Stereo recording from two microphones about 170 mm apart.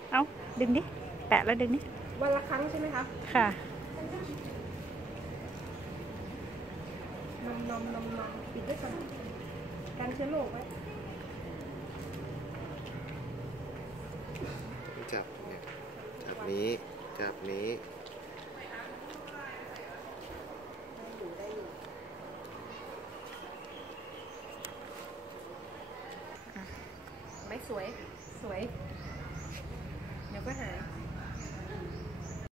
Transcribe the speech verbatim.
เอาดึงดิแปะแล้วดึงดิวันละครั้งใช่ไหมคะค่ะนมนมนมนมปิดด้วยกันกันเชื้อโรคไว้จับเนี่ยจับนี้จับนี้ไม่สวยสวยเดี๋ยวก็หาย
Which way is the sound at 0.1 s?
10° left (ahead or behind).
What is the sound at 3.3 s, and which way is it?
Speech, 5° left (ahead or behind).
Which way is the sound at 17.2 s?
60° left (ahead or behind).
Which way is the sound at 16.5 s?
70° left (ahead or behind).